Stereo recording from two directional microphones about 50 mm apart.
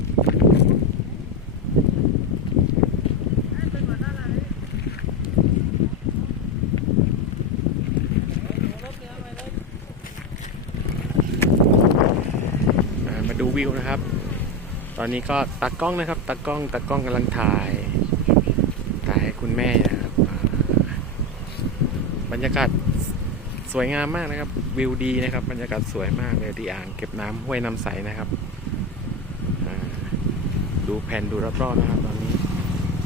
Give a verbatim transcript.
มาดูวิวนะครับตอนนี้ก็ตากล้องนะครับตากล้องตากล้องกำลังถ่ายถ่ายให้คุณแม่นะครับบรรยากาศสวยงามมากนะครับวิวดีนะครับบรรยากาศสวยมากเลยที่อ่างเก็บน้ำห้วยน้ำใสนะครับดูแผนดูรอบๆนะครับตอนนี้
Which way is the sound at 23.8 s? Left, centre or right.
Right.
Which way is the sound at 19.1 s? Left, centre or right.
Centre.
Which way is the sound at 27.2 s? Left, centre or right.
Centre.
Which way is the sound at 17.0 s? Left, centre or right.
Right.